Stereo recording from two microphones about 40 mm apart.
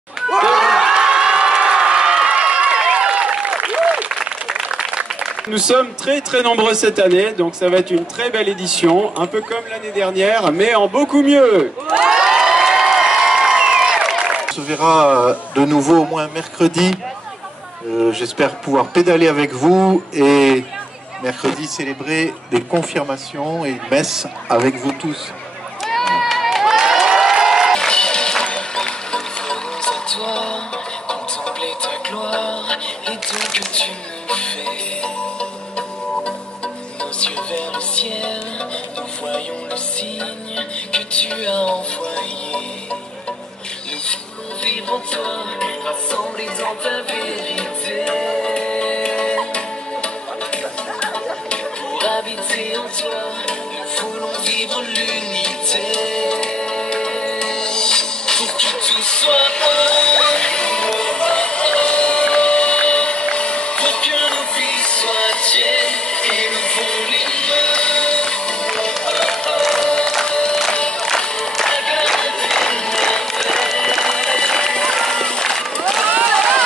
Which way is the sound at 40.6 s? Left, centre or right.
Left.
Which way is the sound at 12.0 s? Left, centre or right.
Centre.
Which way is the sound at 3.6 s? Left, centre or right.
Right.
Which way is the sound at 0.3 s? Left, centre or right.
Centre.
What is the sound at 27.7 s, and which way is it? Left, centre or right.
Music, centre.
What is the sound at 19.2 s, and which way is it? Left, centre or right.
Speech, centre.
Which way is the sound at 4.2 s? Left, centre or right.
Centre.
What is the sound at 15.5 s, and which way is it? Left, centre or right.
A man's voice, centre.